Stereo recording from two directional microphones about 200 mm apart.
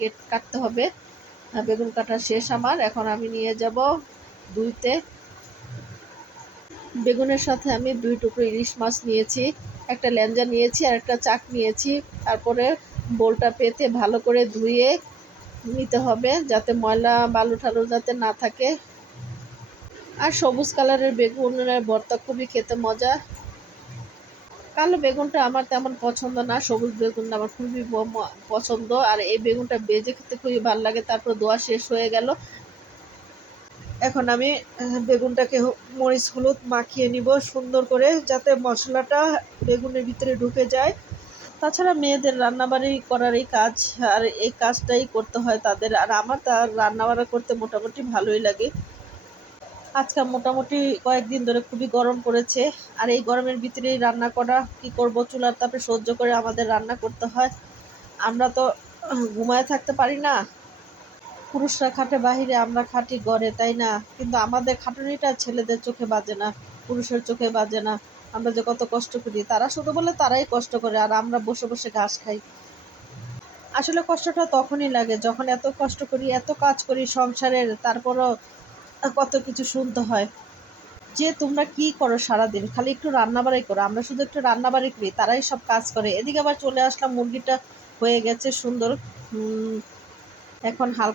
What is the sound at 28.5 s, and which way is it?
Speech, 10° right (ahead or behind).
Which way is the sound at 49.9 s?
10° right (ahead or behind).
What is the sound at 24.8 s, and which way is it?
Speech, 10° right (ahead or behind).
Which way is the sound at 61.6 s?
15° right (ahead or behind).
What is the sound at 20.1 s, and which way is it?
A woman's voice, 10° right (ahead or behind).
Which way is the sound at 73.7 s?
10° right (ahead or behind).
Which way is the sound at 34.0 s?
10° right (ahead or behind).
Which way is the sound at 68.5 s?
15° right (ahead or behind).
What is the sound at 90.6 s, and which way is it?
Speech, 15° right (ahead or behind).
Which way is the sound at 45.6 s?
10° right (ahead or behind).